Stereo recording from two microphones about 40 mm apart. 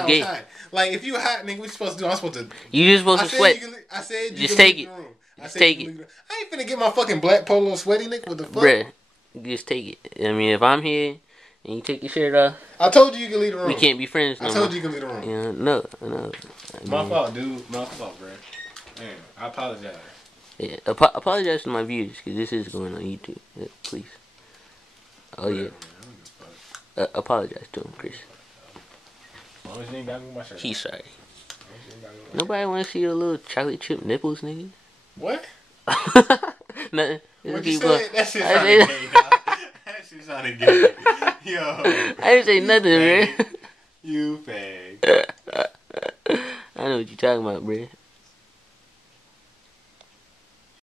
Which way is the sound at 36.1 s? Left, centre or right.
Left.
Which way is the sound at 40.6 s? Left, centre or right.
Left.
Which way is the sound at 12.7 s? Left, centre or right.
Left.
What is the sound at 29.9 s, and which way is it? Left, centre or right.
Speech, centre.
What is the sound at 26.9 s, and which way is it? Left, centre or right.
Speech, left.